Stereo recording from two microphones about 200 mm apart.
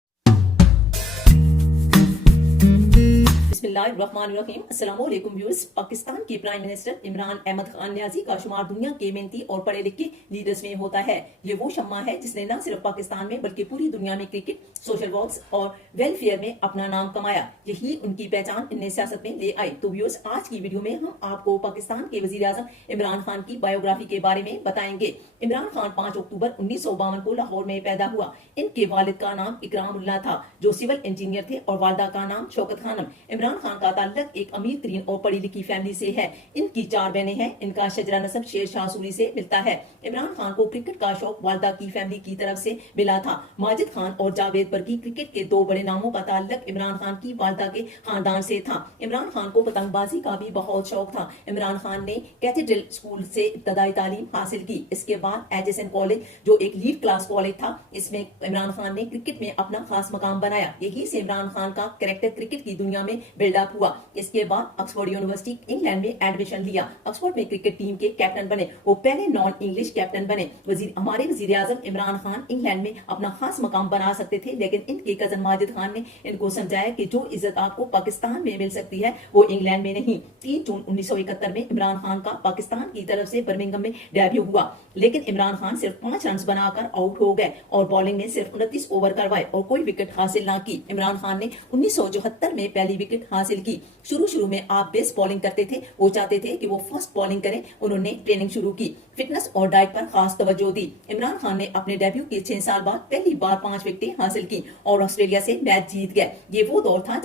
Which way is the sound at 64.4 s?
35° left (ahead or behind).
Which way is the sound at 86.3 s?
35° left (ahead or behind).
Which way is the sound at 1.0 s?
Centre (ahead or behind).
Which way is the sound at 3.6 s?
35° left (ahead or behind).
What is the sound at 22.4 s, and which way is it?
A woman's voice, 35° left (ahead or behind).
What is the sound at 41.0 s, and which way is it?
A woman's voice, 35° left (ahead or behind).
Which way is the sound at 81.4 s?
35° left (ahead or behind).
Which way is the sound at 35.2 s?
35° left (ahead or behind).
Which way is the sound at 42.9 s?
35° left (ahead or behind).